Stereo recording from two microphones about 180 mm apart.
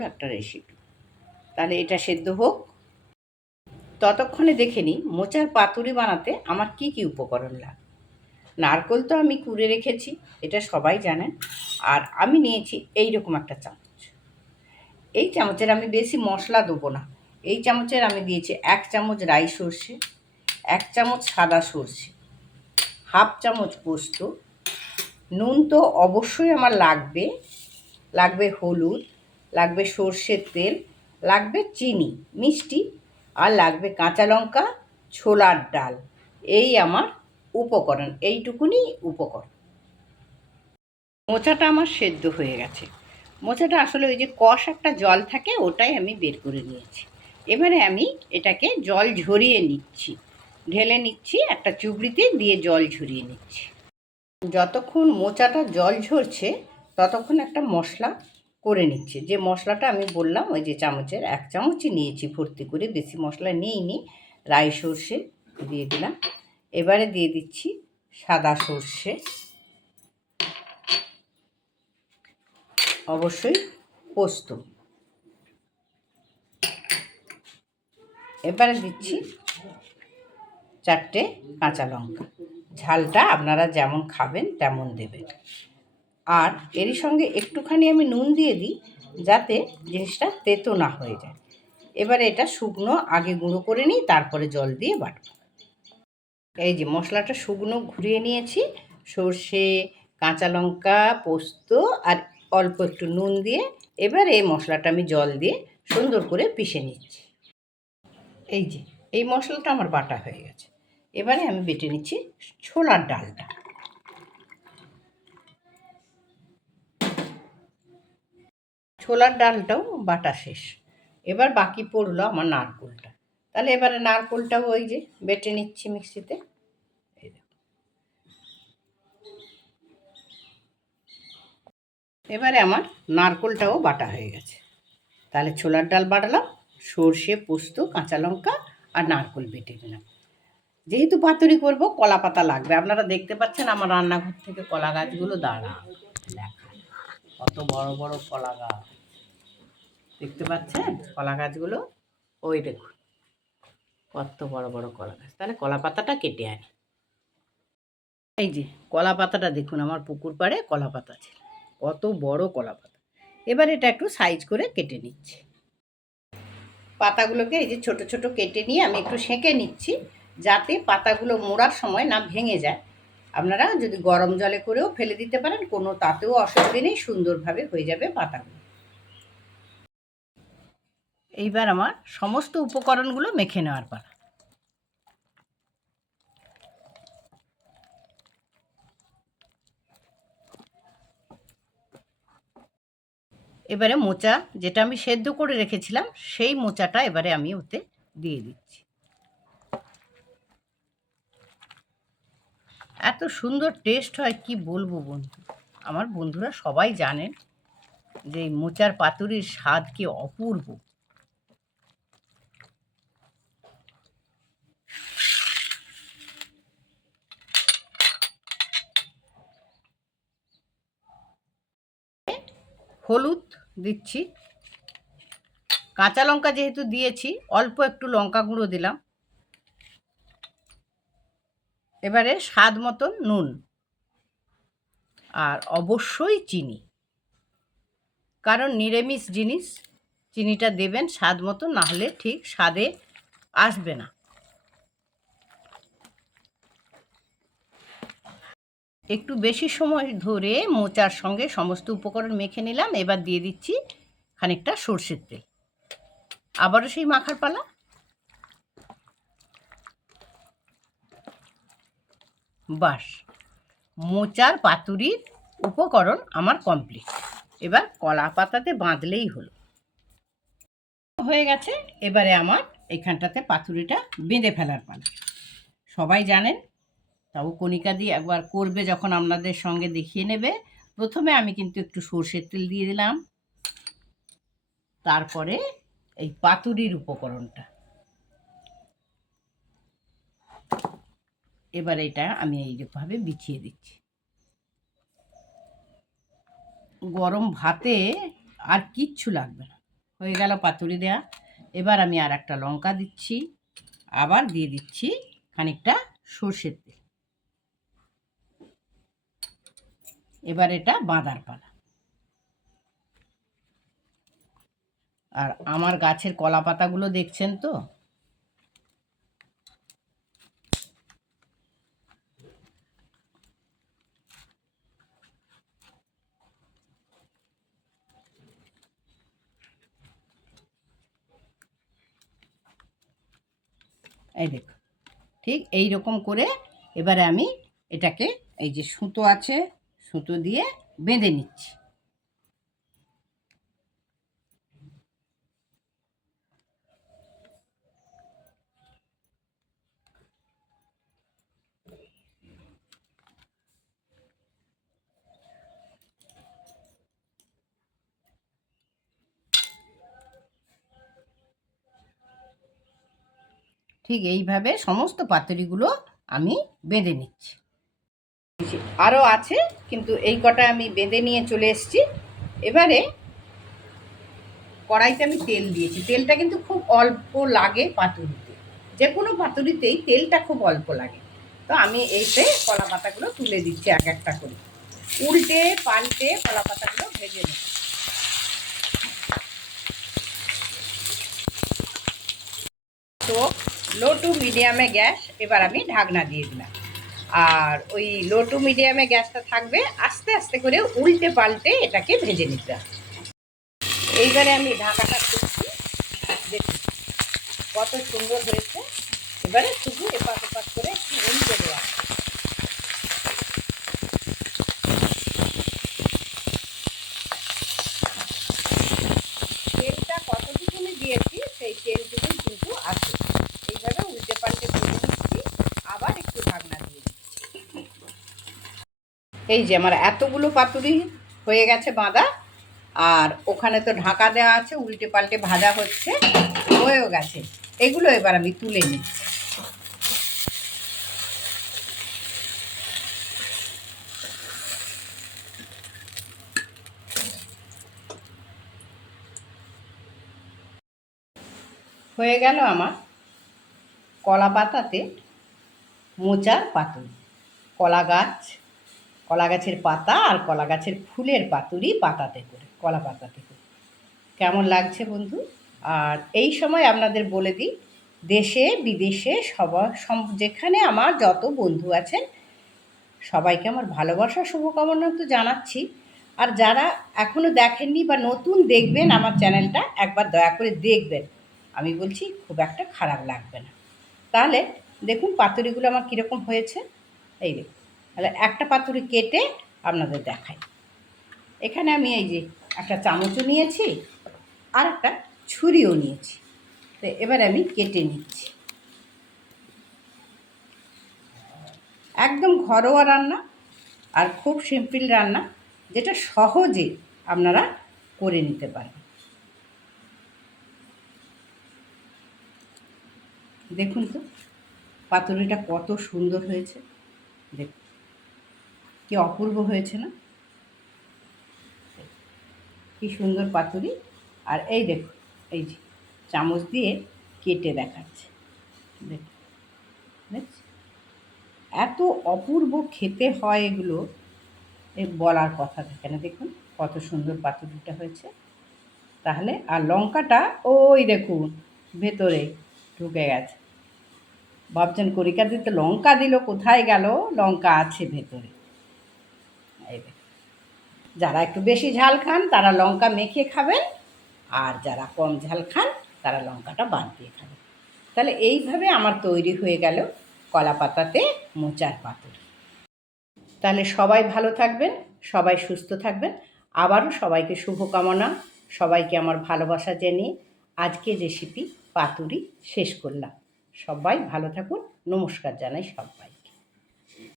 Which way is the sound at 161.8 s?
Centre (ahead or behind).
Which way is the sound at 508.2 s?
15° right (ahead or behind).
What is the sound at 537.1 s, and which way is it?
A woman's voice, 15° right (ahead or behind).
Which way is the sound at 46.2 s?
15° right (ahead or behind).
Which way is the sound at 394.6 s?
5° right (ahead or behind).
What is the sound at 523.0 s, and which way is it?
Speech, 10° right (ahead or behind).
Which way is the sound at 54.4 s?
5° left (ahead or behind).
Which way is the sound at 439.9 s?
10° left (ahead or behind).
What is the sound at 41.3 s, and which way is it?
A woman's voice, 10° right (ahead or behind).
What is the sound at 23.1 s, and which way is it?
Speech, 5° left (ahead or behind).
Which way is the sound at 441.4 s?
10° left (ahead or behind).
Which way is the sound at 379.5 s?
10° right (ahead or behind).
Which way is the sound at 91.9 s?
5° left (ahead or behind).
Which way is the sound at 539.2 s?
5° right (ahead or behind).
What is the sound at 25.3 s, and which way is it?
Speech, 5° left (ahead or behind).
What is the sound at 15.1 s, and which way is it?
A woman's voice, 10° left (ahead or behind).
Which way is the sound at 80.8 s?
5° left (ahead or behind).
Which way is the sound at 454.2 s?
Centre (ahead or behind).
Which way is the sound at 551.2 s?
5° right (ahead or behind).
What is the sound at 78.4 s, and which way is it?
Speech, 5° left (ahead or behind).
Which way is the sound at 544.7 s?
5° right (ahead or behind).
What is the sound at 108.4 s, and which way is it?
Speech, centre (ahead or behind).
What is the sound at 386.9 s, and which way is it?
Snake, 15° left (ahead or behind).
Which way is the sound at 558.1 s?
10° right (ahead or behind).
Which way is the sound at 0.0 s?
5° left (ahead or behind).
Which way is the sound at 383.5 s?
15° right (ahead or behind).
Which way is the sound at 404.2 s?
5° left (ahead or behind).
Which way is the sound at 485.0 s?
Centre (ahead or behind).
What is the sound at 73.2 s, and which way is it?
Speech, centre (ahead or behind).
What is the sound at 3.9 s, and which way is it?
A woman's voice, 5° left (ahead or behind).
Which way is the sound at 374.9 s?
5° left (ahead or behind).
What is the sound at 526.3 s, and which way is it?
A woman's voice, centre (ahead or behind).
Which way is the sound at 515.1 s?
10° right (ahead or behind).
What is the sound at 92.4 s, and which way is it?
Speech, centre (ahead or behind).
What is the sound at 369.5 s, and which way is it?
A woman's voice, centre (ahead or behind).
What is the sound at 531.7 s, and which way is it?
Speech, 5° right (ahead or behind).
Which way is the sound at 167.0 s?
Centre (ahead or behind).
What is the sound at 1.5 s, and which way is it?
Speech, 5° left (ahead or behind).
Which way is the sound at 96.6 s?
Centre (ahead or behind).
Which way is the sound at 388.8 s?
20° left (ahead or behind).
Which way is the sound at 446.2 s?
10° left (ahead or behind).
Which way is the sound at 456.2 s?
Centre (ahead or behind).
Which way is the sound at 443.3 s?
10° left (ahead or behind).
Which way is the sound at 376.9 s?
5° left (ahead or behind).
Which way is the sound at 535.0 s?
5° right (ahead or behind).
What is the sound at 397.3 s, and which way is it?
Speech, 10° right (ahead or behind).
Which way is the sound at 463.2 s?
Centre (ahead or behind).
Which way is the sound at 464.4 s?
Centre (ahead or behind).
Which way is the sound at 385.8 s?
15° right (ahead or behind).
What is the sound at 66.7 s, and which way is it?
Speech, 5° left (ahead or behind).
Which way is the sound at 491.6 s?
Centre (ahead or behind).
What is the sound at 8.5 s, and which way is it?
A woman's voice, 5° left (ahead or behind).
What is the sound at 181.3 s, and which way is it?
Speech, centre (ahead or behind).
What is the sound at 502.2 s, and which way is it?
Speech, 15° right (ahead or behind).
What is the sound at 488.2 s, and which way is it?
A woman's voice, centre (ahead or behind).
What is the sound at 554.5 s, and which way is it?
A woman's voice, 10° right (ahead or behind).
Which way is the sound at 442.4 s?
10° left (ahead or behind).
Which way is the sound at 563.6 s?
5° right (ahead or behind).